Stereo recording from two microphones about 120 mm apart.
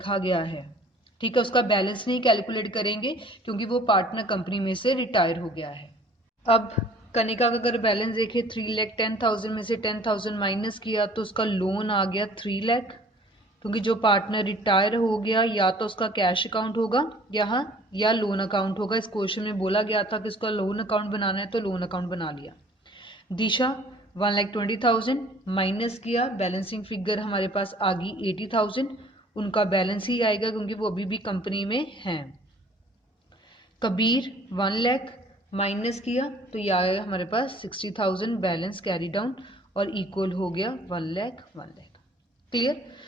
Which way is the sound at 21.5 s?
45° left (ahead or behind).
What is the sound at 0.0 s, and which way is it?
A woman's voice, 45° left (ahead or behind).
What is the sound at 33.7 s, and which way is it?
A woman's voice, 40° left (ahead or behind).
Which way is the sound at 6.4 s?
60° left (ahead or behind).